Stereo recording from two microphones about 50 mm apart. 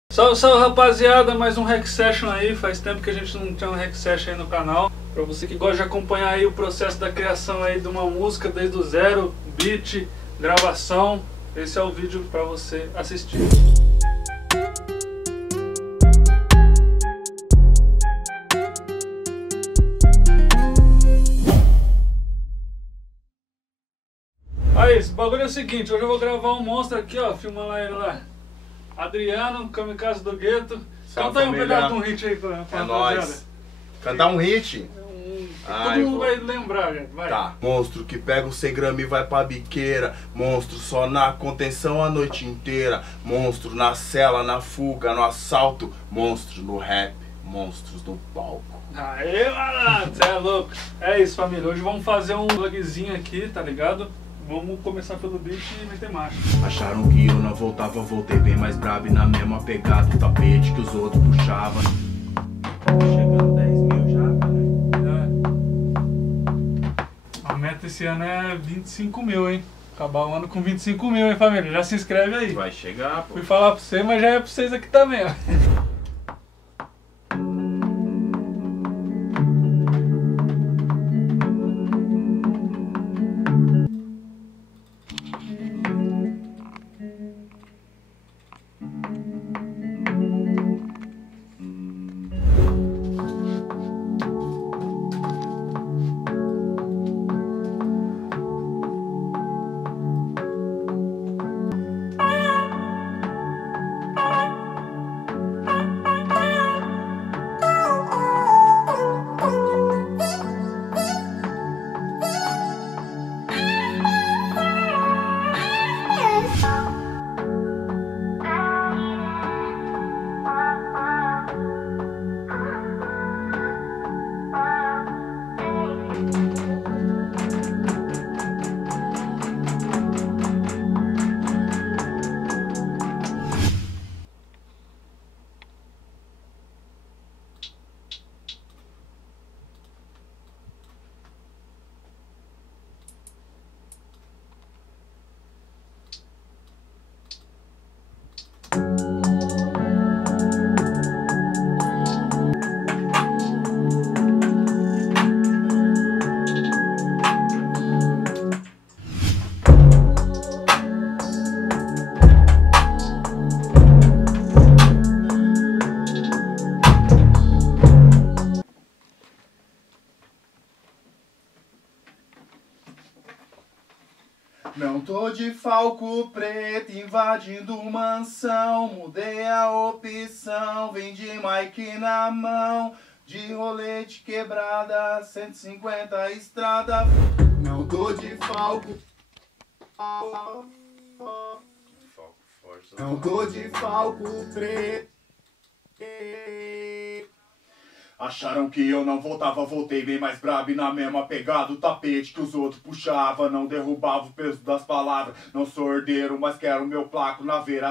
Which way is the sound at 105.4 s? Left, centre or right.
Centre.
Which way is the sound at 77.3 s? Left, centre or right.
Centre.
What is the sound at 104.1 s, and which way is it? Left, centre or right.
Organ, centre.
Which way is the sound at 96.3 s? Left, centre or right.
Centre.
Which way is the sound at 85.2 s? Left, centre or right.
Centre.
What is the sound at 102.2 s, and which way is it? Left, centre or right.
Music, centre.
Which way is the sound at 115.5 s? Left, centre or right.
Centre.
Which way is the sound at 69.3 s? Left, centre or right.
Centre.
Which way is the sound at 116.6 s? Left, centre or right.
Centre.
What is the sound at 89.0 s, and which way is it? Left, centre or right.
Music, centre.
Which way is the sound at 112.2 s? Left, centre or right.
Centre.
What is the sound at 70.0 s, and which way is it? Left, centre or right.
Speech, centre.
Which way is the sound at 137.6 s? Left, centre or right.
Centre.